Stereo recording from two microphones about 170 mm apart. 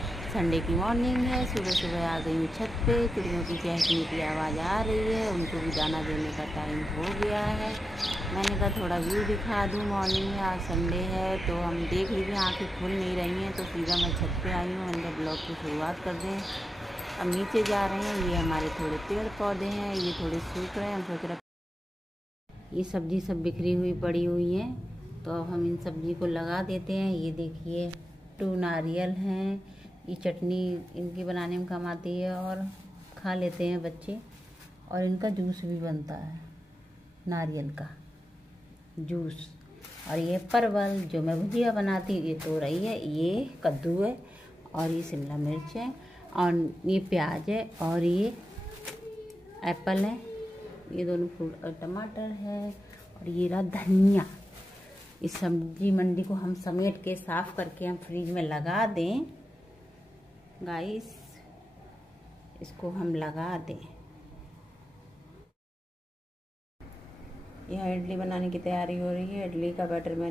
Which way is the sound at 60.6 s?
Centre (ahead or behind).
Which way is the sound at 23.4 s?
Centre (ahead or behind).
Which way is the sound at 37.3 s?
20° right (ahead or behind).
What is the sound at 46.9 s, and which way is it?
Speech, centre (ahead or behind).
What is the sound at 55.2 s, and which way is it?
A woman's voice, 5° left (ahead or behind).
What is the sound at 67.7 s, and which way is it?
Speech, 5° left (ahead or behind).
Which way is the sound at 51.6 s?
15° left (ahead or behind).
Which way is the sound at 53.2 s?
10° left (ahead or behind).